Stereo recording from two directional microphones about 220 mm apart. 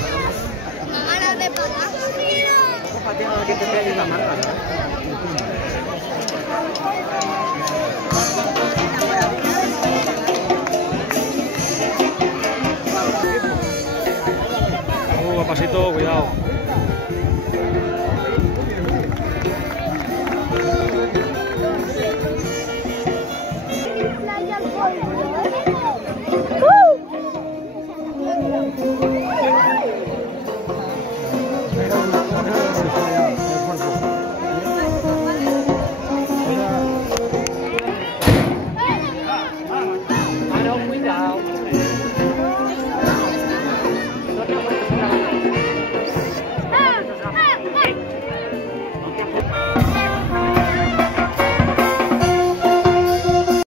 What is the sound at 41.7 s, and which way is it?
Music, 45° left (ahead or behind).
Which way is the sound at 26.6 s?
10° right (ahead or behind).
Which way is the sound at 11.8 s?
35° right (ahead or behind).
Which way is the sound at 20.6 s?
50° right (ahead or behind).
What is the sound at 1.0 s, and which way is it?
Chatter, 35° left (ahead or behind).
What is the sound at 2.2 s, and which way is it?
Children playing, 45° right (ahead or behind).